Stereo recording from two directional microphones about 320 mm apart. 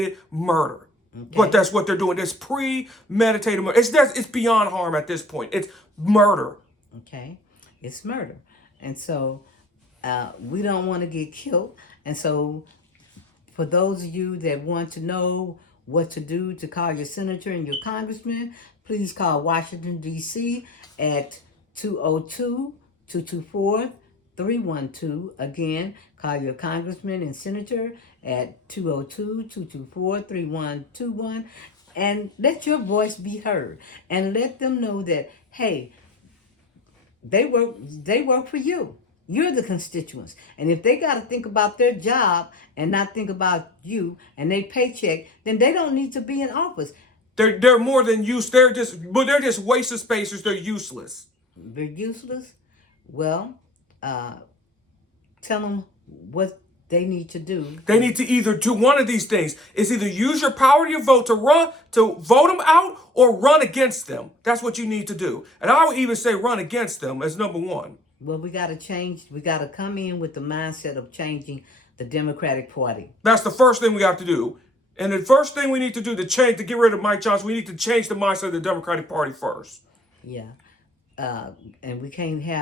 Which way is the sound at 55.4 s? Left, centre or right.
Left.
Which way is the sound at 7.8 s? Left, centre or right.
Left.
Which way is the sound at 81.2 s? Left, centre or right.
Left.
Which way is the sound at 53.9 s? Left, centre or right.
Left.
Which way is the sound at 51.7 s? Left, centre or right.
Left.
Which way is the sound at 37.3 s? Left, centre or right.
Left.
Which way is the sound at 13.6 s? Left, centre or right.
Left.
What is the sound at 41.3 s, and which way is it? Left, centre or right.
Speech, left.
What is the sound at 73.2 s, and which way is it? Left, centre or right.
Speech, centre.